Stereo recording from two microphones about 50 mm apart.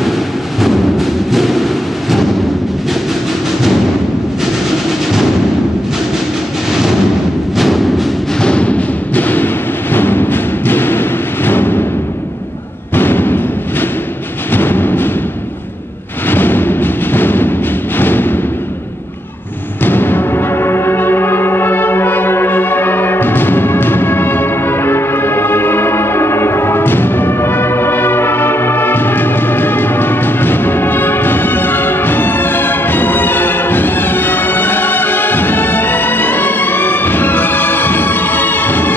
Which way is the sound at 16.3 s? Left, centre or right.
Left.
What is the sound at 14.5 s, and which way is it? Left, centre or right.
Music, left.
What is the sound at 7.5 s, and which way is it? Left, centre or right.
Thump, centre.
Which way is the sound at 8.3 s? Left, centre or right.
Centre.